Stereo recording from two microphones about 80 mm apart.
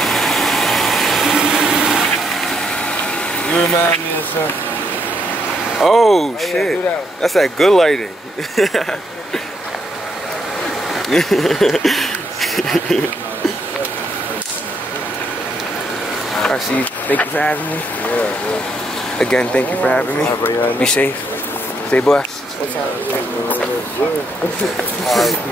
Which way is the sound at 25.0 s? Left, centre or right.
Centre.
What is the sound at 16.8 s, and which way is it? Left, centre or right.
Speech, centre.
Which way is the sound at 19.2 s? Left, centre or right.
Centre.